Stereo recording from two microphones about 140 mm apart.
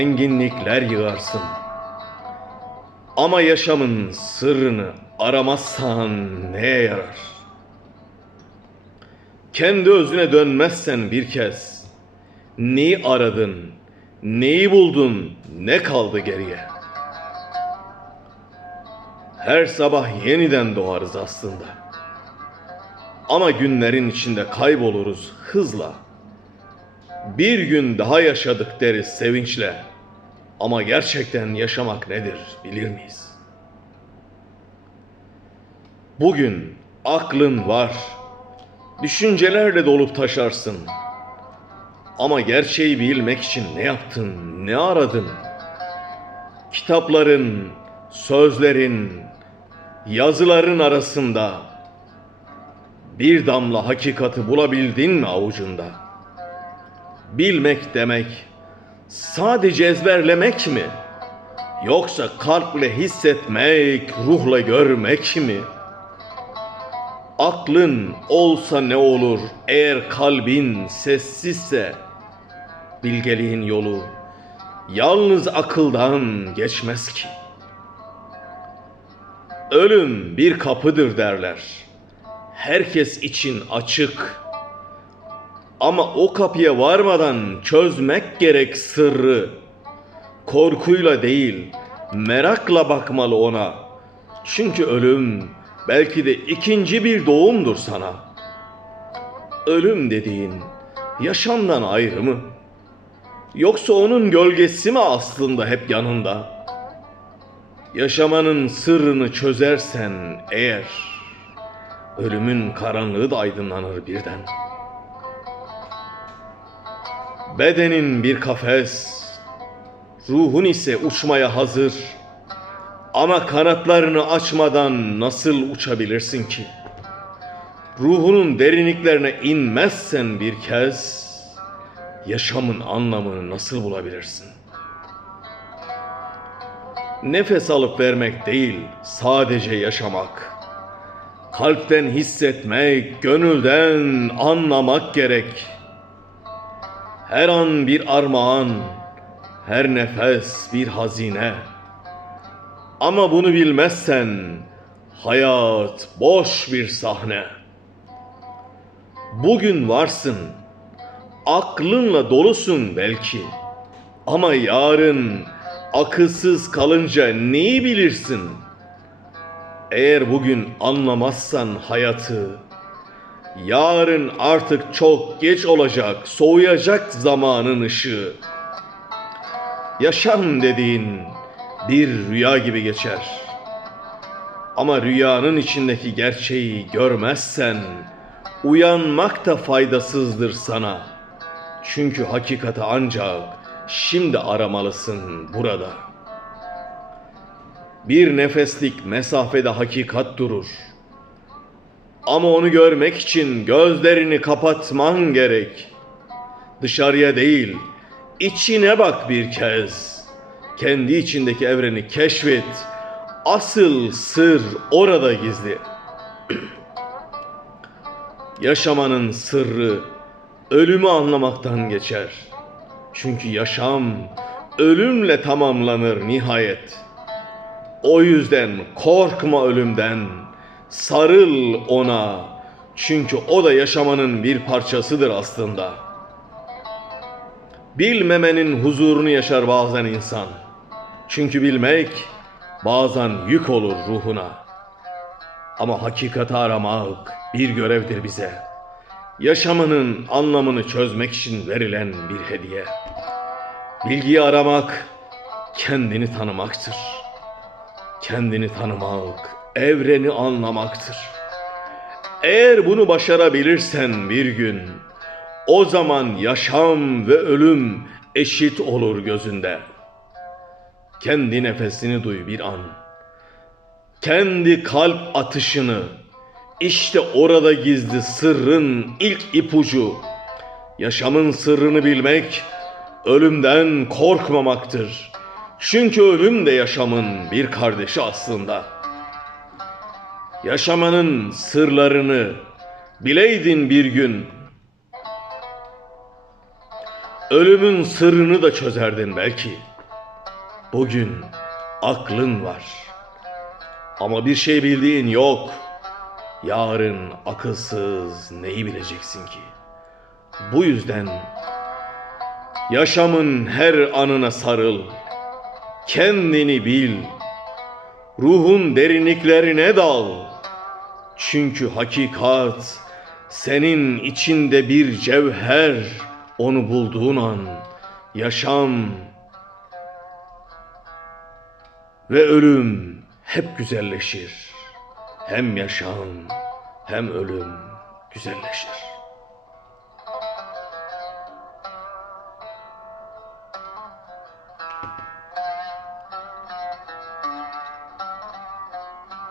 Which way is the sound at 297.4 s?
10° right (ahead or behind).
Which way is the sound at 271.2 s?
10° right (ahead or behind).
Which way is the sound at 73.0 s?
10° right (ahead or behind).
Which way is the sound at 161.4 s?
10° right (ahead or behind).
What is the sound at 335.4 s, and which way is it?
A man's voice, 10° right (ahead or behind).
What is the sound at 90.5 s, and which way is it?
A man's voice, 10° right (ahead or behind).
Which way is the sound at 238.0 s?
10° right (ahead or behind).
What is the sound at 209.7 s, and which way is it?
Speech, 10° right (ahead or behind).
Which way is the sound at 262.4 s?
10° right (ahead or behind).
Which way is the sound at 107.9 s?
10° right (ahead or behind).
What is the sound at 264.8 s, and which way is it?
Music, 35° left (ahead or behind).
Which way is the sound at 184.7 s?
5° right (ahead or behind).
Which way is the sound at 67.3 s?
10° right (ahead or behind).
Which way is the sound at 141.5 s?
10° right (ahead or behind).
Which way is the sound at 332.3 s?
10° right (ahead or behind).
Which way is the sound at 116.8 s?
30° left (ahead or behind).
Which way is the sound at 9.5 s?
10° right (ahead or behind).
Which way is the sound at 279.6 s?
10° right (ahead or behind).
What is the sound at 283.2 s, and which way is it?
A man's voice, 5° right (ahead or behind).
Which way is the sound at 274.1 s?
10° right (ahead or behind).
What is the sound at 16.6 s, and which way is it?
Music, 30° left (ahead or behind).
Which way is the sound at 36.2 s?
10° right (ahead or behind).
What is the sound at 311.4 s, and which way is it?
Music, 30° left (ahead or behind).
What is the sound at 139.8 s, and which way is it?
A man's voice, 10° right (ahead or behind).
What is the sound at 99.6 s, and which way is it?
A man's voice, 10° right (ahead or behind).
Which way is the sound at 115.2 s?
30° left (ahead or behind).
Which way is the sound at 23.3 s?
10° right (ahead or behind).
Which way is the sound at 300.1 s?
30° left (ahead or behind).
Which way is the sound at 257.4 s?
30° left (ahead or behind).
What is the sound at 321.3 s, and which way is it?
Speech, 10° right (ahead or behind).